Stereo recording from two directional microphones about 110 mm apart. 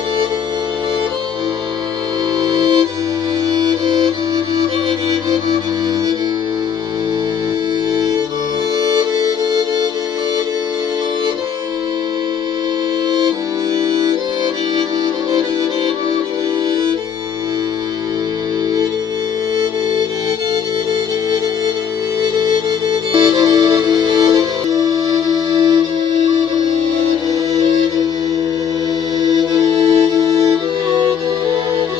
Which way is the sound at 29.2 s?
35° right (ahead or behind).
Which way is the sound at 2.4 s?
45° right (ahead or behind).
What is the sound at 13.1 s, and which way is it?
Music, 40° right (ahead or behind).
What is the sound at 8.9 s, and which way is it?
Music, 40° right (ahead or behind).